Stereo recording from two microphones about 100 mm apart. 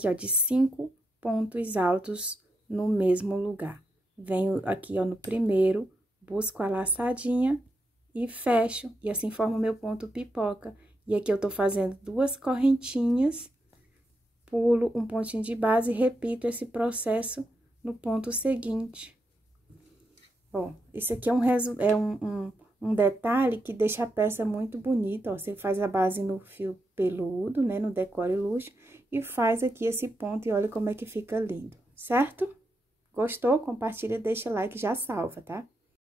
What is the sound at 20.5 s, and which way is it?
A woman's voice, 20° right (ahead or behind).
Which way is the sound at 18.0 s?
10° right (ahead or behind).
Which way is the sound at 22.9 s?
20° right (ahead or behind).